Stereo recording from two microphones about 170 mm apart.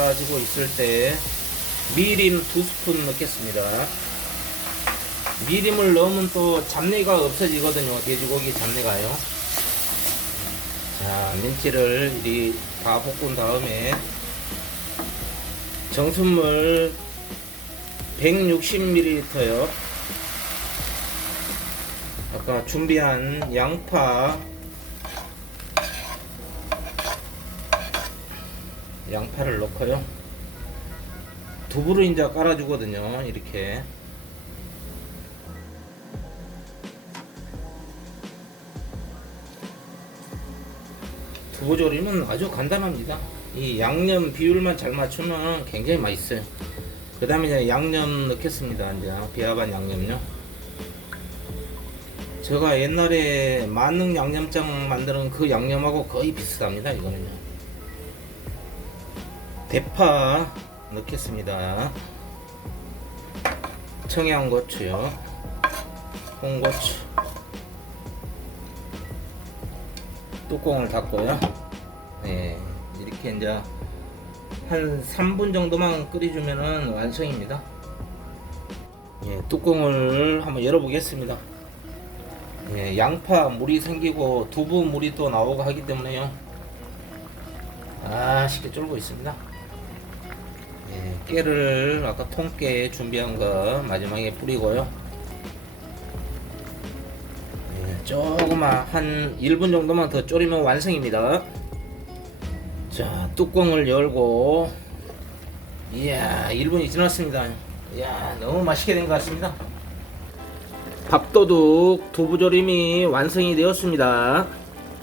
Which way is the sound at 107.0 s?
60° right (ahead or behind).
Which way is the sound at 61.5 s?
55° right (ahead or behind).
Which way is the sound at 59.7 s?
55° right (ahead or behind).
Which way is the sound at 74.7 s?
60° right (ahead or behind).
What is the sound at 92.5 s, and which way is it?
Speech, 55° right (ahead or behind).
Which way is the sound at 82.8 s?
55° right (ahead or behind).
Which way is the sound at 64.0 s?
55° right (ahead or behind).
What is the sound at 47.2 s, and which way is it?
Speech, 55° right (ahead or behind).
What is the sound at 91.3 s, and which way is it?
Speech, 60° right (ahead or behind).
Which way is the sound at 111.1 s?
10° left (ahead or behind).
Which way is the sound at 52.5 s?
60° right (ahead or behind).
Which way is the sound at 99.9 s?
55° right (ahead or behind).